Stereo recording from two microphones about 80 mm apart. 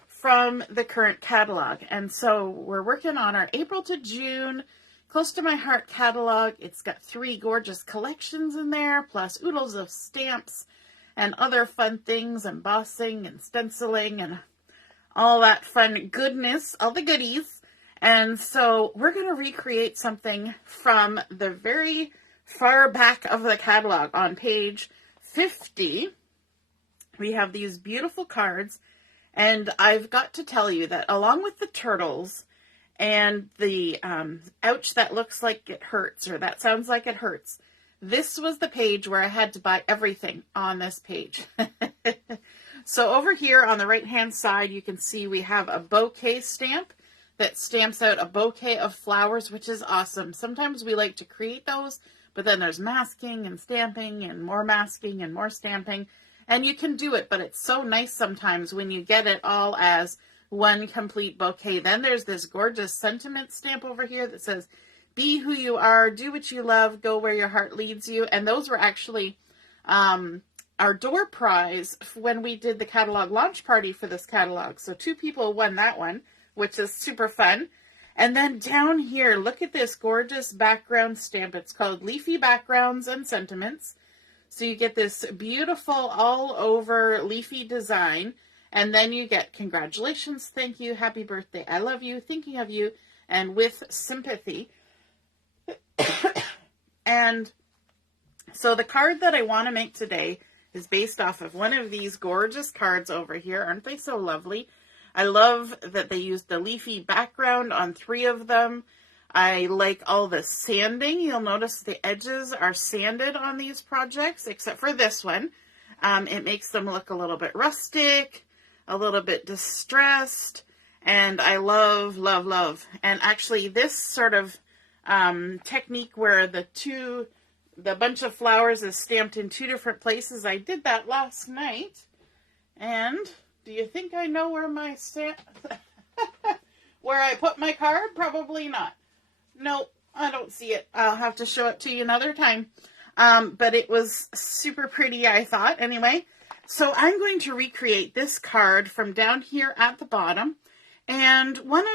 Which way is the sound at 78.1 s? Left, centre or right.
Left.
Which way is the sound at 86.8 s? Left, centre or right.
Left.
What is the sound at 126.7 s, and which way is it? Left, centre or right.
Speech, centre.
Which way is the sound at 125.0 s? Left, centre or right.
Centre.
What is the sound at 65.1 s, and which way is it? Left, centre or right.
Speech, left.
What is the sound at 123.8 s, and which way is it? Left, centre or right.
Speech, left.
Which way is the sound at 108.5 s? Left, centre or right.
Left.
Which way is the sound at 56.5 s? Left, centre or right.
Left.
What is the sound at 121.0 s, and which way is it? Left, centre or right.
A woman's voice, left.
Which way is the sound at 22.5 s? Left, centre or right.
Left.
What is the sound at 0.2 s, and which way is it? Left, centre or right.
A woman's voice, left.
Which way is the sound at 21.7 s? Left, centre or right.
Left.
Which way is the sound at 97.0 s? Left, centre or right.
Left.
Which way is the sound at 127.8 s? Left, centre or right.
Left.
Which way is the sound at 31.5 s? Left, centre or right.
Left.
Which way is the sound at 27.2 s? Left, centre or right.
Left.